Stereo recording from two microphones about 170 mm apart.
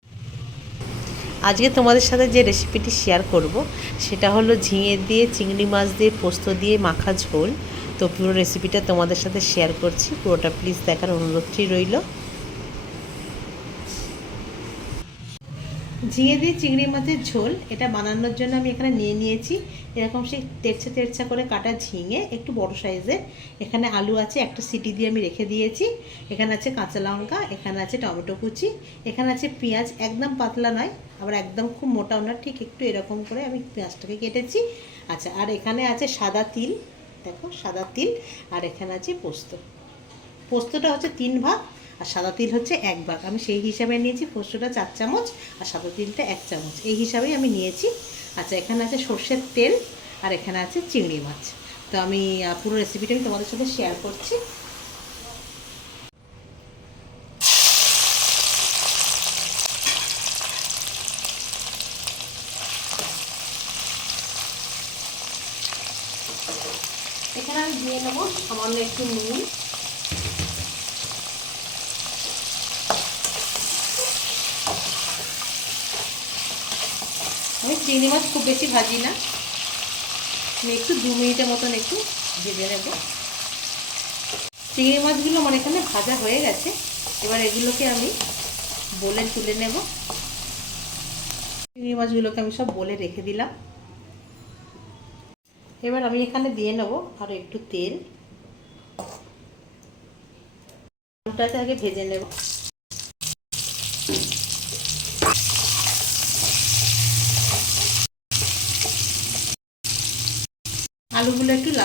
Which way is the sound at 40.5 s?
60° left (ahead or behind).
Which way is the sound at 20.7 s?
75° left (ahead or behind).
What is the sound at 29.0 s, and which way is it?
A woman's voice, 80° left.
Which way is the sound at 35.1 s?
70° left (ahead or behind).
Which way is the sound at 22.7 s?
75° left (ahead or behind).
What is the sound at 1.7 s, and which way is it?
Speech, 5° left (ahead or behind).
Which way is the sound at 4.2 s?
5° right (ahead or behind).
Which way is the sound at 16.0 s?
75° left (ahead or behind).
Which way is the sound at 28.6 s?
90° left.